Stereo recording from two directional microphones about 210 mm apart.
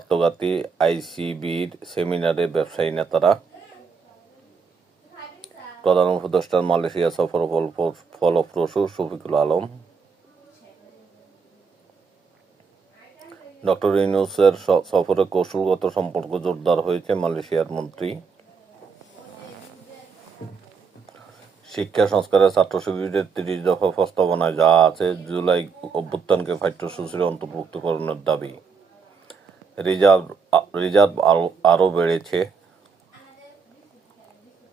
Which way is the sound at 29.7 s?
5° left (ahead or behind).